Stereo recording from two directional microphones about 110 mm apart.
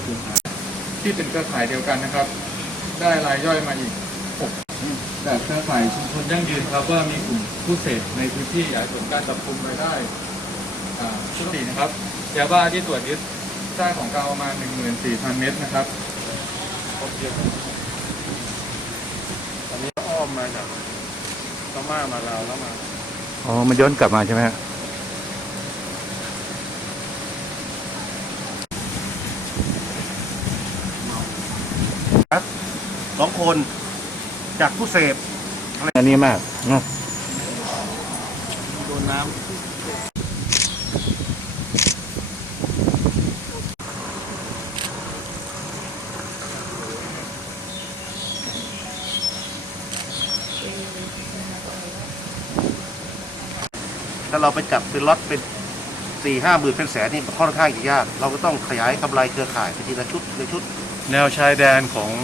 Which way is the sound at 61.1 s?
Centre (ahead or behind).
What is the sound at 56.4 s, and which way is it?
Speech, centre (ahead or behind).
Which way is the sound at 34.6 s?
20° right (ahead or behind).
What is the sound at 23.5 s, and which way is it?
Speech, 5° right (ahead or behind).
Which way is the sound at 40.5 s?
25° left (ahead or behind).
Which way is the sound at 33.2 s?
20° right (ahead or behind).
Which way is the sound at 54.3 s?
Centre (ahead or behind).